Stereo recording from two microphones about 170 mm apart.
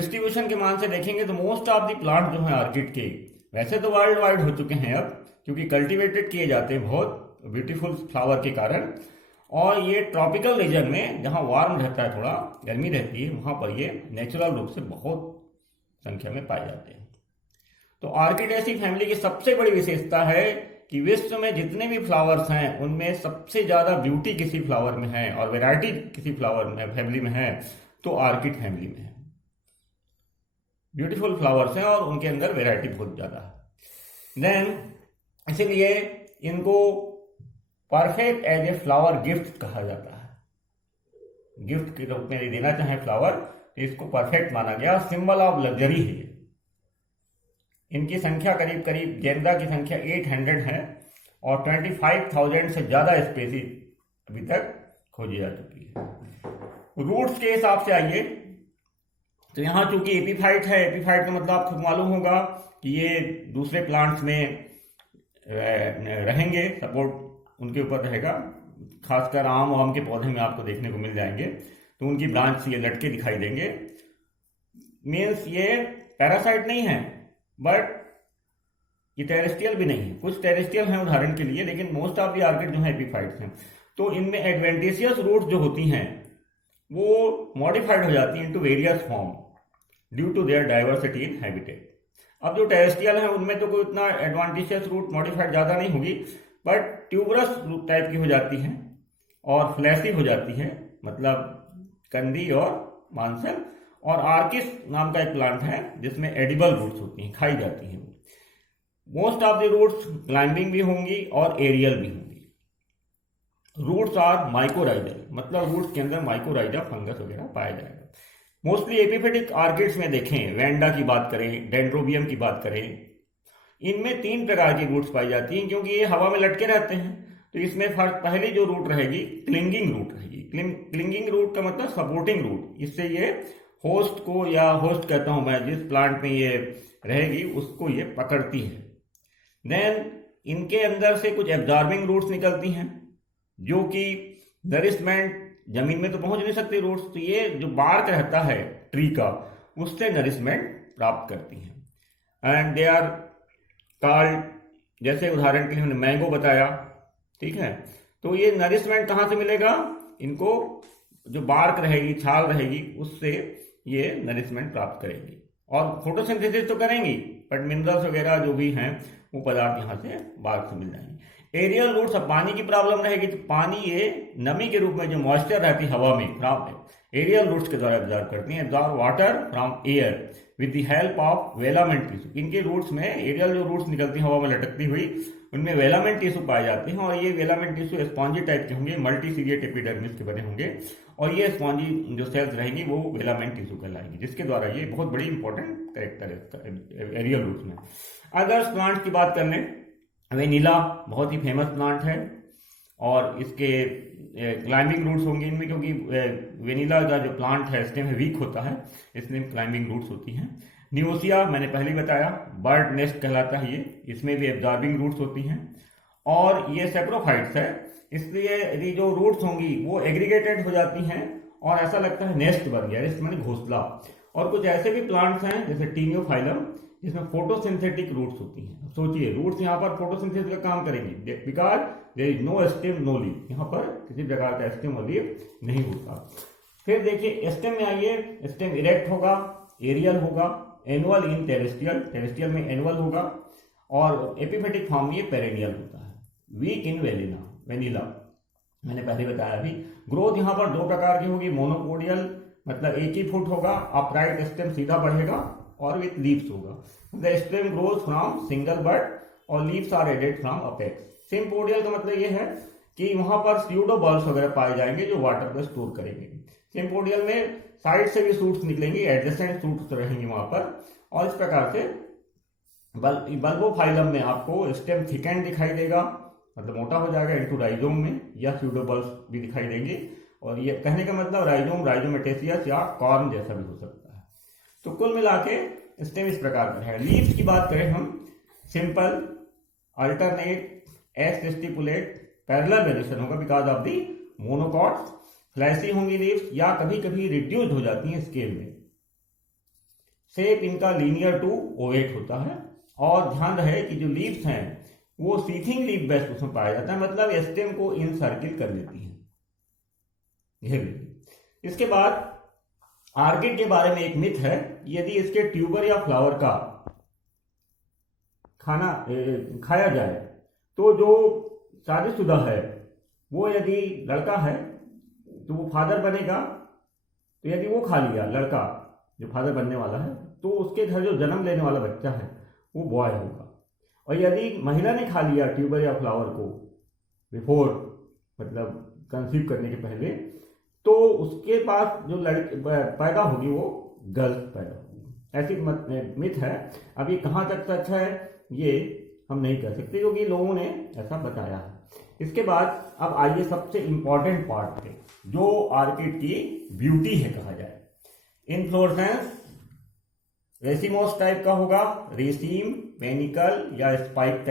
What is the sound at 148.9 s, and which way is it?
Speech, 65° left (ahead or behind).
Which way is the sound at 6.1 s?
65° left (ahead or behind).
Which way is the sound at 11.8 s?
60° left (ahead or behind).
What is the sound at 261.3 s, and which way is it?
A man's voice, 45° left (ahead or behind).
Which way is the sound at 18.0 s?
60° left (ahead or behind).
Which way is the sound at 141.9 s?
Centre (ahead or behind).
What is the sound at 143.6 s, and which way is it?
Speech, 65° left (ahead or behind).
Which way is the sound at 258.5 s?
40° left (ahead or behind).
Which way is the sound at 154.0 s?
70° left (ahead or behind).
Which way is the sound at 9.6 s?
55° left (ahead or behind).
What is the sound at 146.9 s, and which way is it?
Speech, 65° left (ahead or behind).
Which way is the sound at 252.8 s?
40° left (ahead or behind).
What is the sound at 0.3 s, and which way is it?
A man's voice, 65° left (ahead or behind).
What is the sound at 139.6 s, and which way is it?
Speech, 65° left (ahead or behind).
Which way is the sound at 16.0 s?
60° left (ahead or behind).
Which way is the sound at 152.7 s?
70° left (ahead or behind).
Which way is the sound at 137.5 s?
60° left (ahead or behind).